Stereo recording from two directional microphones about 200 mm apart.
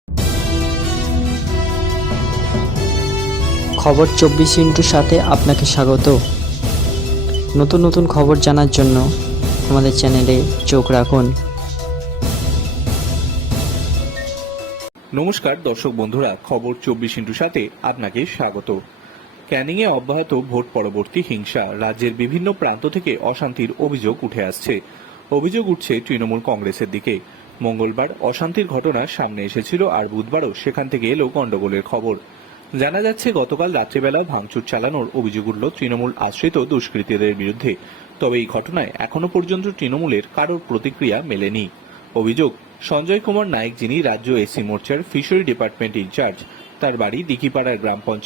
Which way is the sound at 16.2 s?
45° right (ahead or behind).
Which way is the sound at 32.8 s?
50° right (ahead or behind).